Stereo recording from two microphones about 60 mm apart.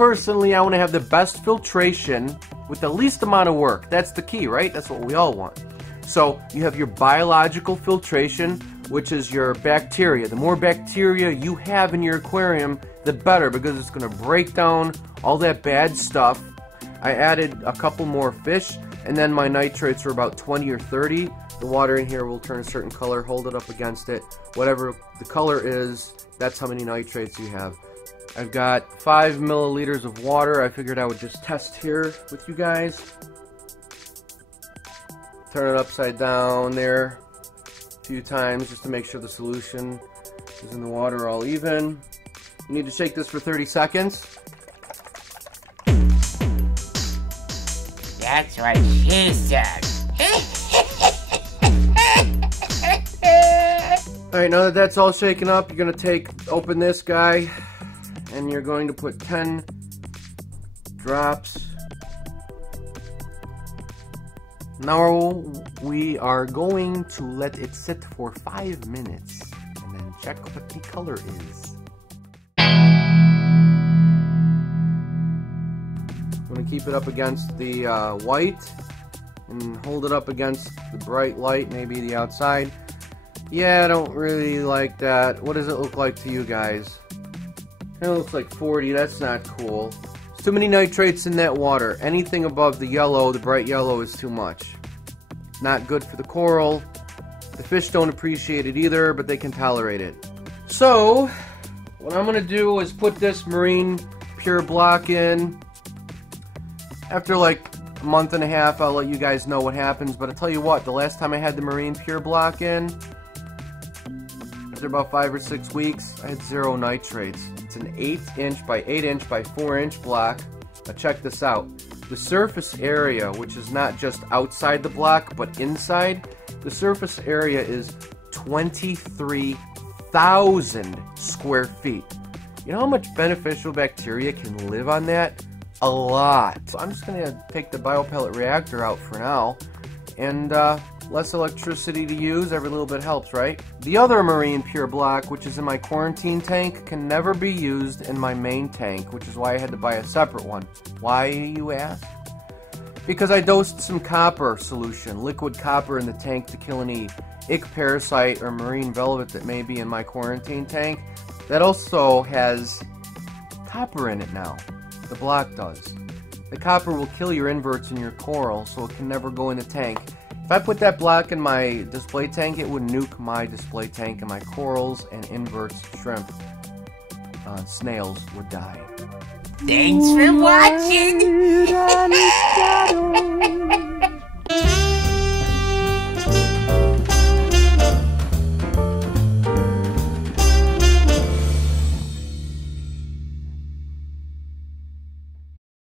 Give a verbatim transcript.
Personally, I want to have the best filtration with the least amount of work. That's the key, right? That's what we all want. So you have your biological filtration, which is your bacteria. The more bacteria you have in your aquarium, the better, because it's going to break down all that bad stuff. I added a couple more fish, and then my nitrates were about twenty or thirty. The water in here will turn a certain color. Hold it up against it. Whatever the color is, that's how many nitrates you have. I've got five milliliters of water. I figured I would just test here with you guys. Turn it upside down there a few times just to make sure the solution is in the water all even. You need to shake this for thirty seconds. That's what she said. Alright, now that that's all shaken up, you're going to take, open this guy, and you're going to put ten drops. Now we are going to let it sit for five minutes and then check what the color is. I'm going to keep it up against the uh, white and hold it up against the bright light, maybe the outside. Yeah, I don't really like that. What does it look like to you guys? It looks like forty. That's not cool. There's too many nitrates in that water. Anything above the yellow, the bright yellow, is too much. Not good for the coral. The fish don't appreciate it either, but they can tolerate it. So, what I'm going to do is put this Marine Pure block in. After like a month and a half, I'll let you guys know what happens. But I'll tell you what, the last time I had the Marine Pure block in, after about five or six weeks, I had zero nitrates. It's an eight inch by eight inch by four inch block. Now check this out. The surface area, which is not just outside the block, but inside, the surface area is twenty-three thousand square feet. You know how much beneficial bacteria can live on that? A lot. So I'm just going to take the biopellet reactor out for now, and uh, less electricity to use, every little bit helps, right? The other Marine Pure block, which is in my quarantine tank, can never be used in my main tank, which is why I had to buy a separate one. Why, you ask? Because I dosed some copper solution, liquid copper, in the tank to kill any ick parasite or marine velvet that may be in my quarantine tank. That also has copper in it now. The block does. The copper will kill your inverts in your coral, so it can never go in the tank. If I put that block in my display tank, it would nuke my display tank, and my corals and inverts, shrimp, uh, snails would die. Thanks for watching!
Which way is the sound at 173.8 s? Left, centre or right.
Left.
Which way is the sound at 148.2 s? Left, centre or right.
Left.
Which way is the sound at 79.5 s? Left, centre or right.
Left.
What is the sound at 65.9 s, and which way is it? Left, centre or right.
Speech, left.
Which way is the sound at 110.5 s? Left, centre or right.
Left.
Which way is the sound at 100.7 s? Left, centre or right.
Left.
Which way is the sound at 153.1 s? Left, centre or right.
Left.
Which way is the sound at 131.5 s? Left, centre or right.
Left.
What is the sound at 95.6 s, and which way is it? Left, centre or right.
Speech, left.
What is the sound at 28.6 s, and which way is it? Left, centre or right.
Speech, left.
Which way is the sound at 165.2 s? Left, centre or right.
Left.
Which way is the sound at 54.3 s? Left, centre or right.
Left.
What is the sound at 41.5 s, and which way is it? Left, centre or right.
Speech, left.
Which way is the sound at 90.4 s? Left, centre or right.
Left.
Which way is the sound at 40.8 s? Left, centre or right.
Left.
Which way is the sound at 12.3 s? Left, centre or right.
Left.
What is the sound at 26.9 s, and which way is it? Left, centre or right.
Speech, left.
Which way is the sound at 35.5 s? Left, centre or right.
Left.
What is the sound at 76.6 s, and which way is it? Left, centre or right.
Speech, left.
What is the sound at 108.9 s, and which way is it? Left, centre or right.
Speech, left.